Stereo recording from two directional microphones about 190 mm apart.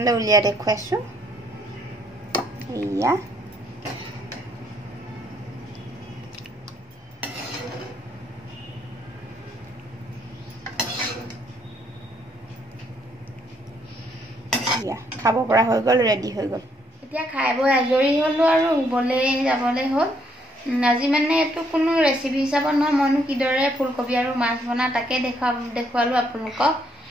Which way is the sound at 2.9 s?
15° right (ahead or behind).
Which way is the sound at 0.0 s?
20° right (ahead or behind).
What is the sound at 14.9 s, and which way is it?
A woman's voice, 15° right (ahead or behind).